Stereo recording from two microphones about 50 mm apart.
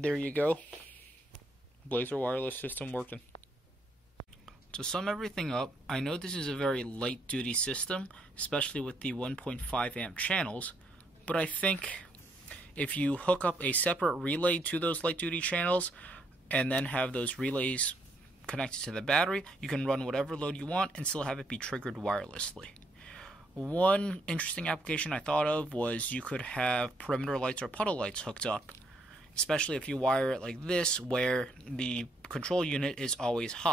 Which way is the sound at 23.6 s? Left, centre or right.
Left.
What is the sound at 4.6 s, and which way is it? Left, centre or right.
Speech, centre.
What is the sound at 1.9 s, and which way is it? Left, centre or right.
Speech, left.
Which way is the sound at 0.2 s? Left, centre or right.
Left.